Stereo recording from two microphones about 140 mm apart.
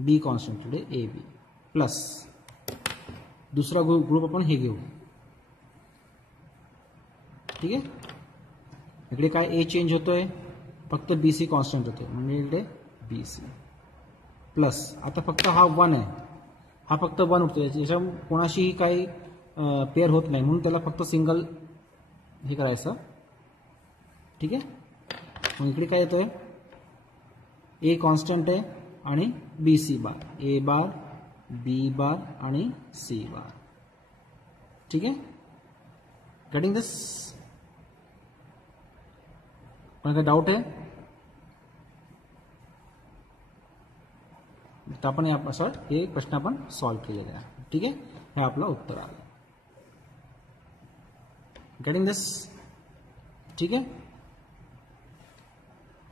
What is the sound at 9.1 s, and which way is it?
A man's voice, 50° left (ahead or behind).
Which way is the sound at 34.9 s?
40° left (ahead or behind).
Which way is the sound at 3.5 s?
50° left (ahead or behind).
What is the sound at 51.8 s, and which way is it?
Speech, 25° left (ahead or behind).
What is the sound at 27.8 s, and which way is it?
A man's voice, 50° left (ahead or behind).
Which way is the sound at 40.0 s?
35° left (ahead or behind).